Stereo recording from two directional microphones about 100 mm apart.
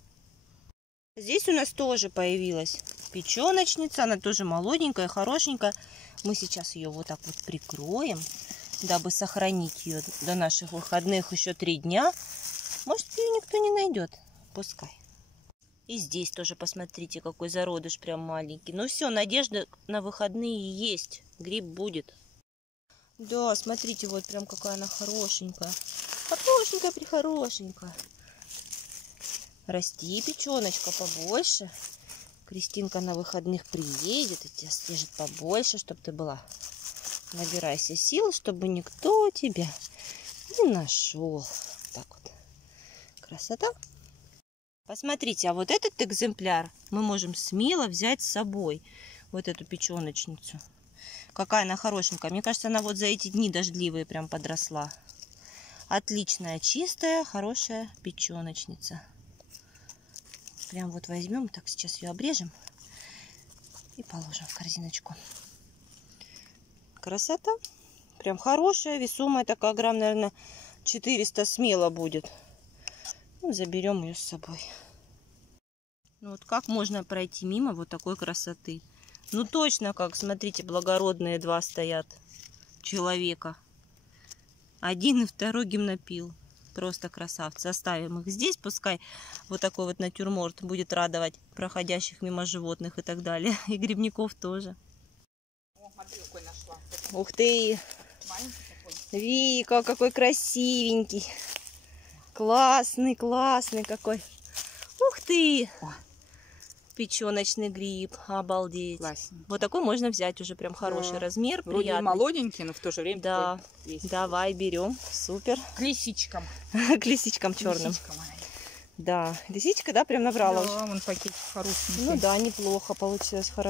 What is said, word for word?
Здесь у нас тоже появилась печеночница. Она тоже молоденькая, хорошенькая. Мы сейчас ее вот так вот прикроем, дабы сохранить ее до наших выходных еще три дня. Может, ее никто не найдет. Пускай. И здесь тоже посмотрите, какой зародыш прям маленький. Ну все, надежда на выходные есть. Гриб будет. Да, смотрите, вот прям какая она хорошенькая. Хорошенькая, прихорошенькая. Расти, печеночка, побольше. Кристинка на выходных приедет и тебя съежит побольше, чтобы ты была. Набирайся сил, чтобы никто тебя не нашел. Так вот. Красота. Посмотрите, а вот этот экземпляр мы можем смело взять с собой. Вот эту печеночницу. Какая она хорошенькая. Мне кажется, она вот за эти дни дождливые прям подросла. Отличная, чистая, хорошая печеночница. Прям вот возьмем, так сейчас ее обрежем и положим в корзиночку. Красота. Прям хорошая, весомая такая, грамм, наверное, четыреста смело будет. Ну, заберем ее с собой. Ну, вот как можно пройти мимо вот такой красоты? Ну, точно как, смотрите, благородные два стоят человека. Один и второй гимнопил. Просто красавцы. Оставим их здесь, пускай вот такой вот натюрморт будет радовать проходящих мимо животных и так далее. И грибников тоже. О, смотри, какой нашла. Ух ты! Вика, какой красивенький. Классный, классный какой. Ух ты! О. Печеночный гриб. Обалдеть. Классненький. Вот такой можно взять уже прям хороший, да, размер. Вроде приятный. Молоденький, но в то же время да. Такой есть. Давай, берем. Супер. К лисичкам. К лисичкам черным. Лисичкам. Да. Лисичка, да, прям набрала. Да, уже. Вон пакет хороший. Ну да, неплохо получилось, хорошо.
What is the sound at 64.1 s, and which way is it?
Speech, 5° right (ahead or behind).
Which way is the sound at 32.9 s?
55° left (ahead or behind).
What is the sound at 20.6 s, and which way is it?
Speech, 10° right (ahead or behind).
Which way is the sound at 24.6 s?
50° left (ahead or behind).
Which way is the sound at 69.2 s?
15° left (ahead or behind).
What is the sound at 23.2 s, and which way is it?
Speech, 45° left (ahead or behind).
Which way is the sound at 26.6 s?
60° left (ahead or behind).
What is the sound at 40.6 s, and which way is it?
Speech, 30° left (ahead or behind).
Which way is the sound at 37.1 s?
15° left (ahead or behind).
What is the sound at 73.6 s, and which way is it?
Speech, 15° left (ahead or behind).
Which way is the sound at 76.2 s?
15° left (ahead or behind).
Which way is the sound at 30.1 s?
40° left (ahead or behind).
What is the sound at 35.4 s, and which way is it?
Speech, 25° left (ahead or behind).